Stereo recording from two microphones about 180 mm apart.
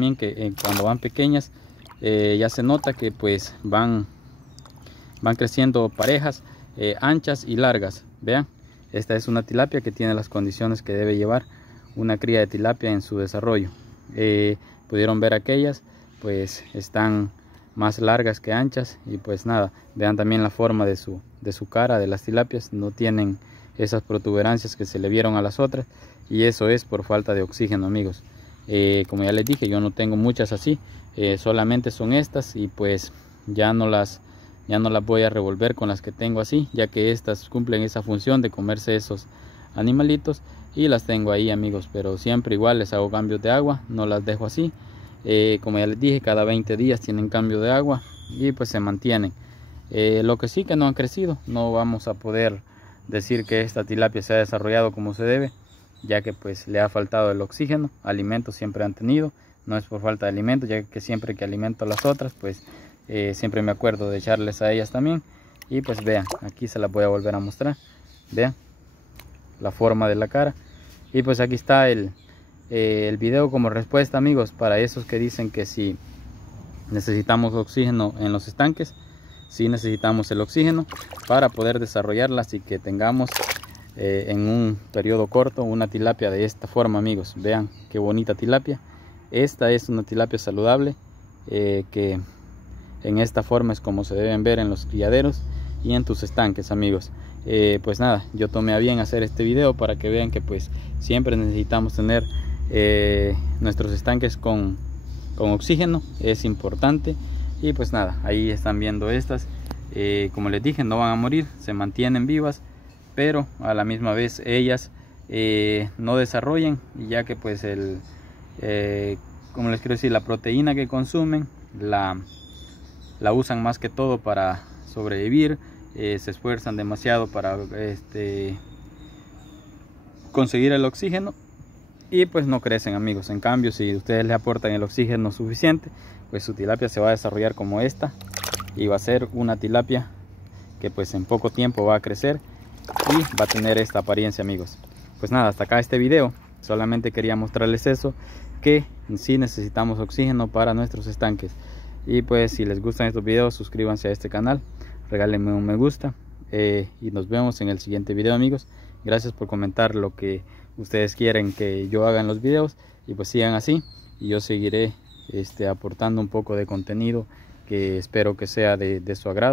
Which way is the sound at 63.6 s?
10° left (ahead or behind).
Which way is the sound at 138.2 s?
10° right (ahead or behind).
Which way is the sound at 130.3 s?
5° left (ahead or behind).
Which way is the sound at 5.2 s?
20° left (ahead or behind).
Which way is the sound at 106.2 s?
30° left (ahead or behind).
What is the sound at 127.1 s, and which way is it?
Speech, 10° left (ahead or behind).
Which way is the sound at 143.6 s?
15° left (ahead or behind).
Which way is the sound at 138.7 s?
15° left (ahead or behind).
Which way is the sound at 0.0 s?
25° left (ahead or behind).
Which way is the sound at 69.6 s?
15° left (ahead or behind).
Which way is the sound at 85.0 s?
20° left (ahead or behind).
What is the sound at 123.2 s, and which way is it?
Speech, 10° left (ahead or behind).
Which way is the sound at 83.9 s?
20° left (ahead or behind).